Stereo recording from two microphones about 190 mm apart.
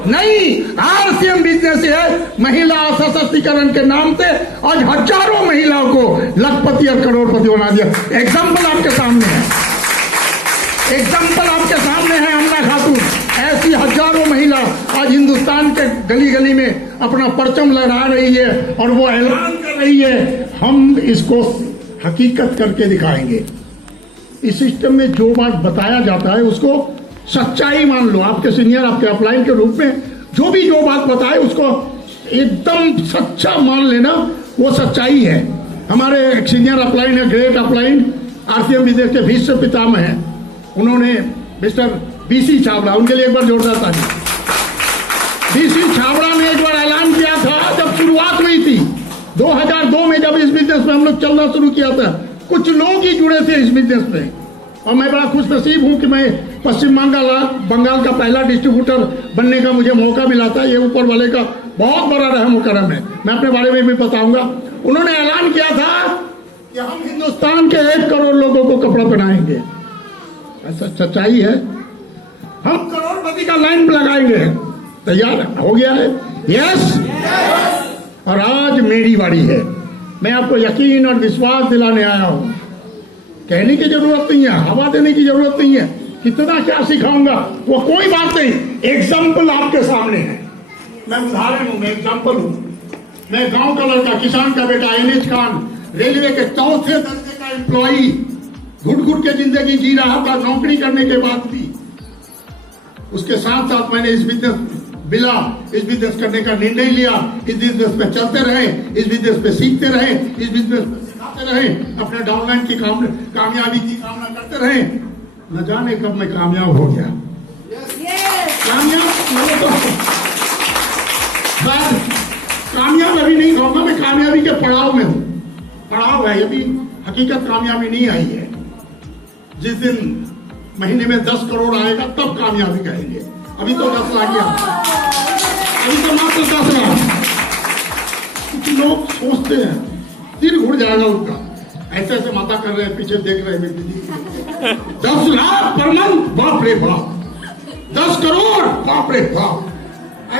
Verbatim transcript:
नहीं, RCM business है महिला सशक्तिकरण के नाम से आज हजारों महिलाओं को लखपति और करोड़पति बना दिया। एग्जाम्पल आपके सामने है, एग्जाम्पल आपके सामने है। अमना खातून, ऐसी हजारों महिला आज हिंदुस्तान के गली गली में अपना परचम लहरा रही है और वो ऐलान कर रही है हम इसको हकीकत करके दिखाएंगे। इस सिस्टम में जो बात बताया जाता है उसको सच्चाई मान लो। आपके सीनियर आपके अपलाइन के रूप में जो भी जो बात बताए उसको एकदम सच्चा मान लेना, वो सच्चाई है। हमारे एक सीनियर अपलाइन है, ग्रेट अपलाइन, आरसीएम बिजनेस के विश्व पितामह है, उन्होंने मिस्टर बीसी छाबड़ा, उनके लिए एक बार जोरदार ताली। बीसी छाबड़ा ने एक बार ऐलान किया था जब शुरुआत हुई थी दो हज़ार दो में, जब इस बिजनेस में हम लोग चलना शुरू किया था, कुछ लोग ही जुड़े थे इस बिजनेस में। और मैं बड़ा खुश नसीब हूं कि मैं पश्चिम बंगाल बंगाल का पहला डिस्ट्रीब्यूटर बनने का मुझे मौका मिला था। ये ऊपर वाले का बहुत बड़ा रहम करम है, मैं अपने बारे में भी बताऊंगा। उन्होंने ऐलान किया था कि हम हिंदुस्तान के एक करोड़ लोगों को कपड़ा पहनाएंगे। ऐसा सच्चाई है। हम करोड़पति का लाइन लगाएंगे। तैयार हो गया है? यस। और आज मेरी बारी है। मैं आपको यकीन और विश्वास दिलाने आया हूं। कहने की जरूरत नहीं है, हवा देने की जरूरत नहीं है, कितना क्या सिखाऊंगा वो कोई बात नहीं। एग्जाम्पल आपके सामने है। मैं उदाहरण हूं, मैं एग्जाम्पल हूं। मैं गांव का लड़का, किसान का बेटा, एनएच खान, रेलवे के चौथे दर्जे का एम्प्लॉई, घुट घुट के जिंदगी जी रहा था नौकरी करने के बाद भी। उसके साथ साथ मैंने इस बिजनेस बिला इस बिजनेस करने का निर्णय लिया। इस बिजनेस में चलते रहे, इस बिजनेस में सीखते रहे, इस बिजनेस में सिखाते रहे, अपने डाउनलाइन की काम, कामयाबी की कामना करते रहे। न जाने कब मैं कामयाब हो गया। कामयाब तो कामयाब अभी नहीं कहूंगा, मैं कामयाबी के पड़ाव में हूं। पड़ाव है, अभी हकीकत कामयाबी नहीं आई है। जिस दिन महीने में दस करोड़ आएगा तब कामयाबी कहेंगे। अभी तो दस लाख गया, अभी तो मात्र दस लाख। कुछ लोग सोचते हैं सिर घुट जाएगा उनका, ऐसे ऐसे माता कर रहे हैं, पीछे देख रहे हैं। दस लाख पर मंथ, बाप रे बाप। दस करोड़, बाप रे बाप।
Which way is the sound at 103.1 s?
70° left (ahead or behind).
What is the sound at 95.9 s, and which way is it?
Speech, 70° left (ahead or behind).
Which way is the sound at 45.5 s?
65° left (ahead or behind).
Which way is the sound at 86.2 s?
65° left (ahead or behind).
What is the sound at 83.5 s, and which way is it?
A man's voice, 65° left (ahead or behind).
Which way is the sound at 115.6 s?
65° left (ahead or behind).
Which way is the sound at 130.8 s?
70° left (ahead or behind).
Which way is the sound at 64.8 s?
65° left (ahead or behind).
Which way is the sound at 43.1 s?
70° left (ahead or behind).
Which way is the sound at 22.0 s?
50° left (ahead or behind).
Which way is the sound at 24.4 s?
50° left (ahead or behind).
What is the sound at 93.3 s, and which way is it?
A man's voice, 45° left (ahead or behind).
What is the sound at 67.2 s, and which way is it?
A man's voice, 65° left (ahead or behind).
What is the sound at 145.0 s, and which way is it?
Speech, 70° left (ahead or behind).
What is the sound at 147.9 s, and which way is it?
Speech, 70° left (ahead or behind).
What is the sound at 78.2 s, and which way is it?
A man's voice, 65° left (ahead or behind).